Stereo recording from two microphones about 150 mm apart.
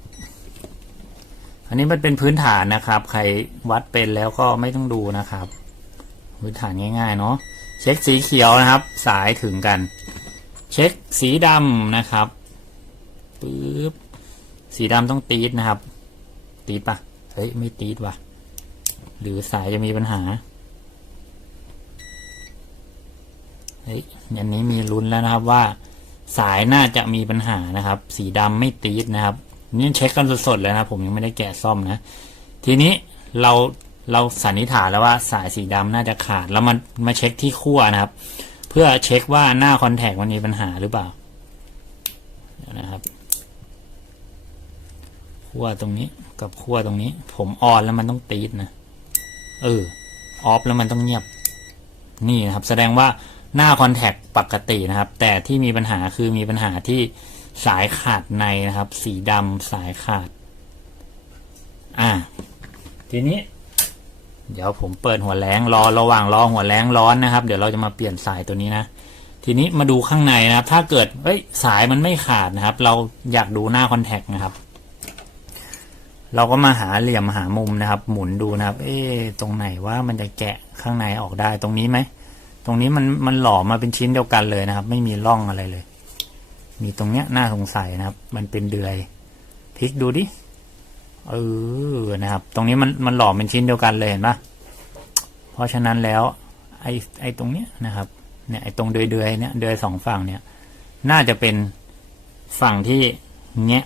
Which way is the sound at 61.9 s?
35° left (ahead or behind).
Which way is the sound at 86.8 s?
20° left (ahead or behind).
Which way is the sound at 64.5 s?
30° left (ahead or behind).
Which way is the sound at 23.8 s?
40° left (ahead or behind).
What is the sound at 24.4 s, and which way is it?
Speech, 25° left (ahead or behind).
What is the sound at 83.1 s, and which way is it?
Speech, 15° left (ahead or behind).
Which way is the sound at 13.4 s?
40° left (ahead or behind).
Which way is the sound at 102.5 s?
35° left (ahead or behind).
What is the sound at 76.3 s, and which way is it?
A man's voice, 20° left (ahead or behind).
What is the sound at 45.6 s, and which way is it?
A man's voice, 45° left (ahead or behind).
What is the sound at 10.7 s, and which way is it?
A man's voice, 35° left (ahead or behind).